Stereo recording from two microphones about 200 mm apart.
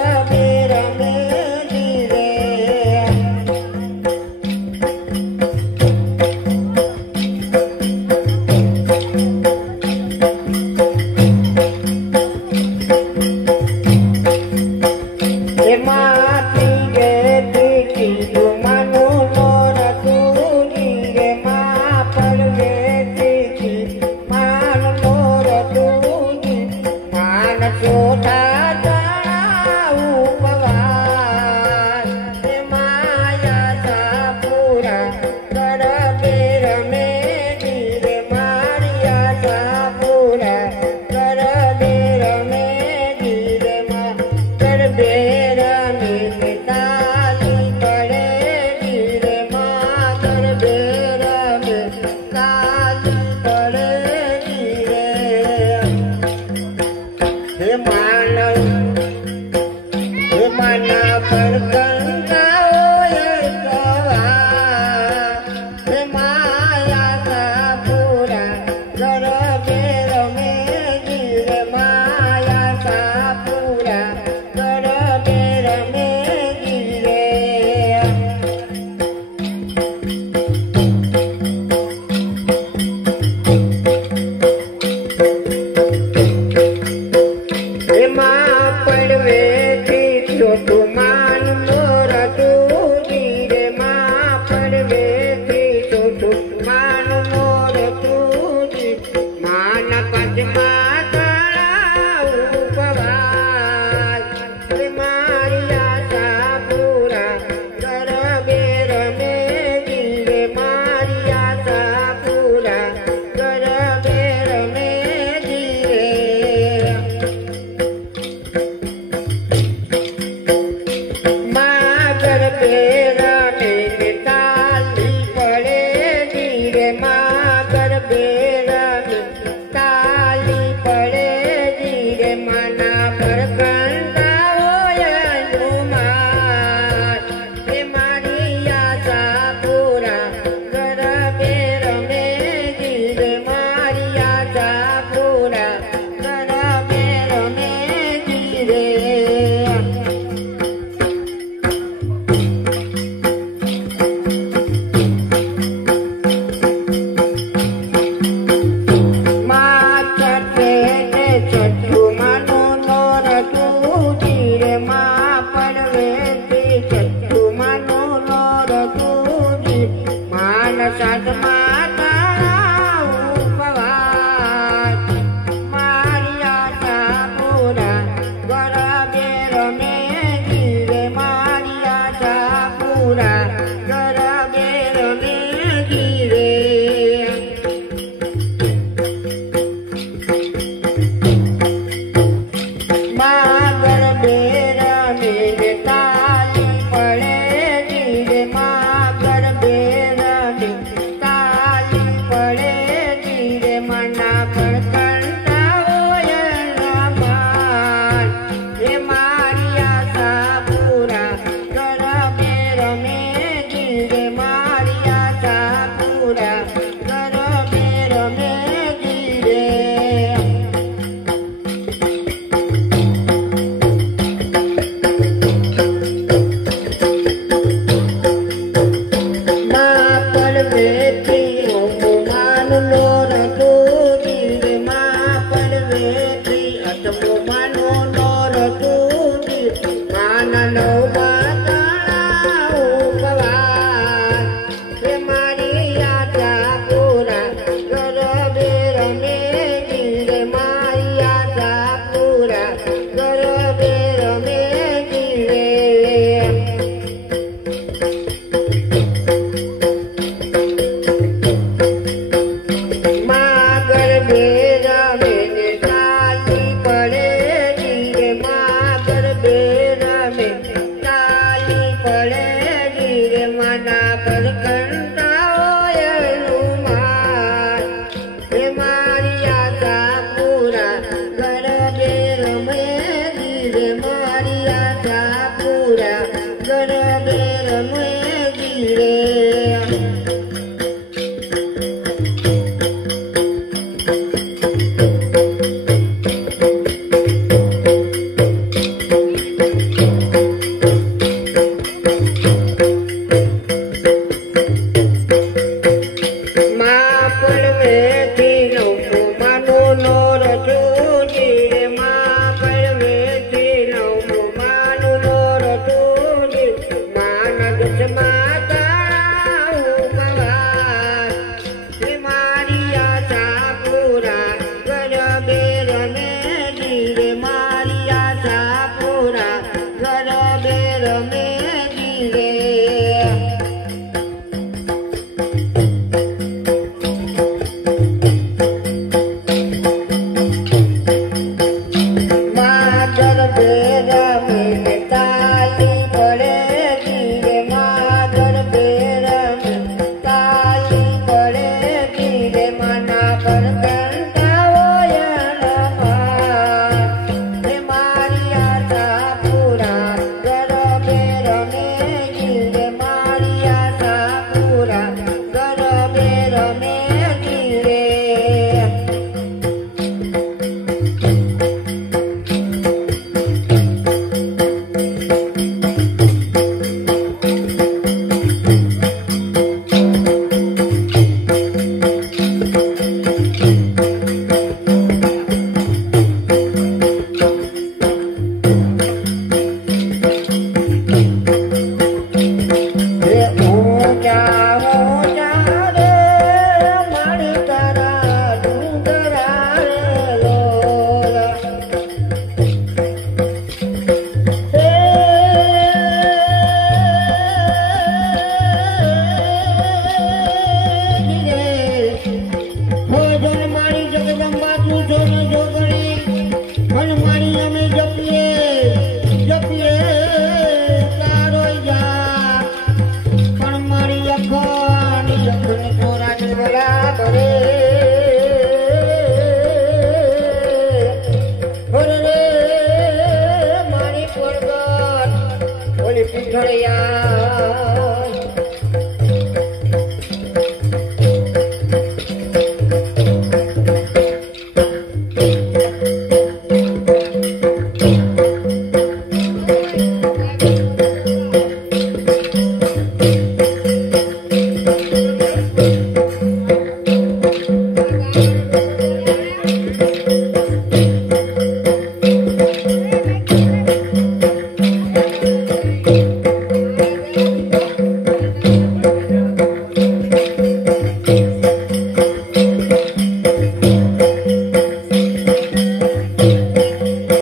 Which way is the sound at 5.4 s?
35° left (ahead or behind).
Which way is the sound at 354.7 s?
40° left (ahead or behind).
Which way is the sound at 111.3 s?
60° left (ahead or behind).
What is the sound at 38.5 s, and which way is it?
Jingle bell, 35° left (ahead or behind).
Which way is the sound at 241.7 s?
45° left (ahead or behind).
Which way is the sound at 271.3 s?
60° left (ahead or behind).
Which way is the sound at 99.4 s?
75° left (ahead or behind).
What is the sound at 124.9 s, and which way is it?
Music, 45° left (ahead or behind).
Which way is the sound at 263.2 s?
45° left (ahead or behind).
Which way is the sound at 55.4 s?
60° left (ahead or behind).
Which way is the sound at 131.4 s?
80° left.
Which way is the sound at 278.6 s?
45° left (ahead or behind).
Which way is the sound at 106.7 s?
50° left (ahead or behind).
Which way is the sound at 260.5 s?
40° left (ahead or behind).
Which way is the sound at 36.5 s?
40° left (ahead or behind).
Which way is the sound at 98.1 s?
35° left (ahead or behind).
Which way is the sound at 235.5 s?
75° left (ahead or behind).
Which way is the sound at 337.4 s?
40° left (ahead or behind).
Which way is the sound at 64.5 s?
45° left (ahead or behind).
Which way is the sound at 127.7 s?
45° left (ahead or behind).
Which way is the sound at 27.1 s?
40° left (ahead or behind).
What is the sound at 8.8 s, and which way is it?
Music, 40° left (ahead or behind).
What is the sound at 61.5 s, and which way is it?
Music, 50° left (ahead or behind).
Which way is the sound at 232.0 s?
40° left (ahead or behind).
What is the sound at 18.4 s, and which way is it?
Music, 40° left (ahead or behind).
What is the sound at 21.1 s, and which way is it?
Music, 40° left (ahead or behind).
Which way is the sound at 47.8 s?
45° left (ahead or behind).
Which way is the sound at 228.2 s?
40° left (ahead or behind).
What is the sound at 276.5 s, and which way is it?
Music, 45° left (ahead or behind).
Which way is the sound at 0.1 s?
40° left (ahead or behind).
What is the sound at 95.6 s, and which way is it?
Music, 60° left (ahead or behind).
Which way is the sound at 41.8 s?
50° left (ahead or behind).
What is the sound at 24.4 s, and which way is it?
Music, 40° left (ahead or behind).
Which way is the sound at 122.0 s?
75° left (ahead or behind).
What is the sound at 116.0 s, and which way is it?
Music, 90° left.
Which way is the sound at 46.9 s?
45° left (ahead or behind).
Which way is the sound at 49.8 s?
50° left (ahead or behind).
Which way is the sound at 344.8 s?
45° left (ahead or behind).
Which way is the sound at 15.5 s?
40° left (ahead or behind).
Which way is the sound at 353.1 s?
40° left (ahead or behind).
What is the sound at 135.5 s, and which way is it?
Music, 40° left (ahead or behind).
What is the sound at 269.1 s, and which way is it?
Music, 45° left (ahead or behind).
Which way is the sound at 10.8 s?
40° left (ahead or behind).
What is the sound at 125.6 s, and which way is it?
Music, 70° left (ahead or behind).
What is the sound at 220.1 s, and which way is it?
Music, 40° left (ahead or behind).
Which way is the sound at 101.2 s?
60° left (ahead or behind).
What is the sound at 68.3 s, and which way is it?
Music, 60° left (ahead or behind).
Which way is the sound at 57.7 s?
55° left (ahead or behind).